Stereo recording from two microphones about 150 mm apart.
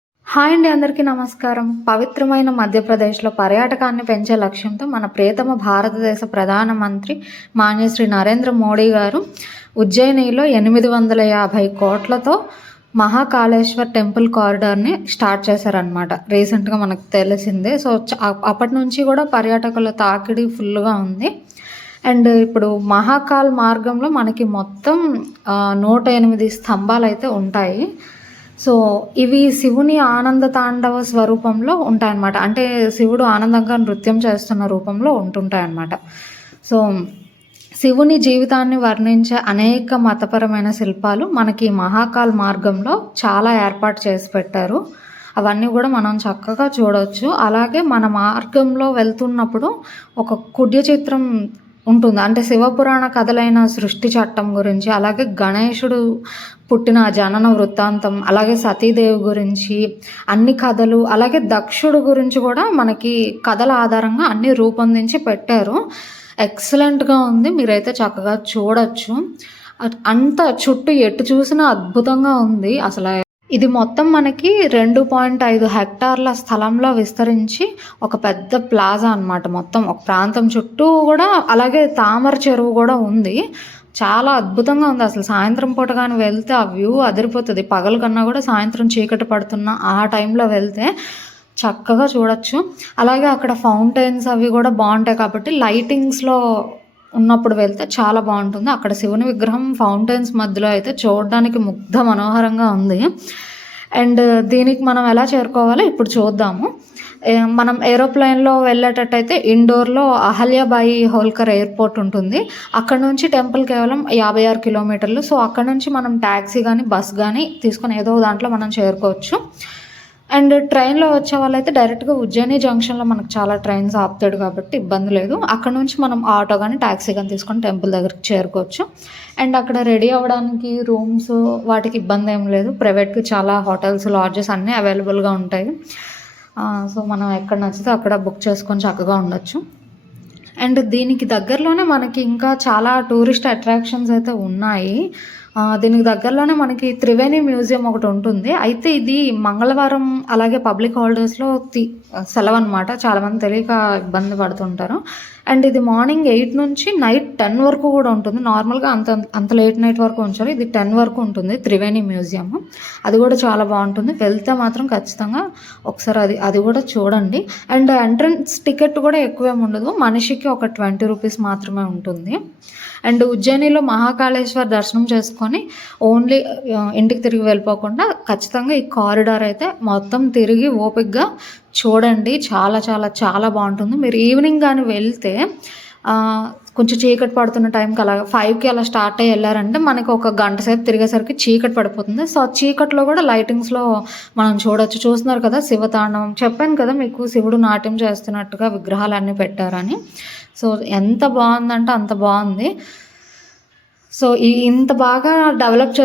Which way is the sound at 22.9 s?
10° left (ahead or behind).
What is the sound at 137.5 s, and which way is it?
A woman's voice, 10° left (ahead or behind).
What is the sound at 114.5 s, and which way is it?
A woman's voice, 5° left (ahead or behind).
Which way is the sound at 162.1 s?
20° left (ahead or behind).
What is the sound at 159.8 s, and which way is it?
A woman's voice, 15° left (ahead or behind).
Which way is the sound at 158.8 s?
25° left (ahead or behind).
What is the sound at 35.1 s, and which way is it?
Speech, 15° left (ahead or behind).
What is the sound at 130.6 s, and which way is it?
A woman's voice, 5° left (ahead or behind).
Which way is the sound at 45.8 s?
10° left (ahead or behind).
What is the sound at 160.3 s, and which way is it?
A woman's voice, 15° left (ahead or behind).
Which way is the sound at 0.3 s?
10° left (ahead or behind).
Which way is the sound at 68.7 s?
Centre (ahead or behind).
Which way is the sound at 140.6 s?
10° left (ahead or behind).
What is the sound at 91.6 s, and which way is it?
A woman's voice, 15° left (ahead or behind).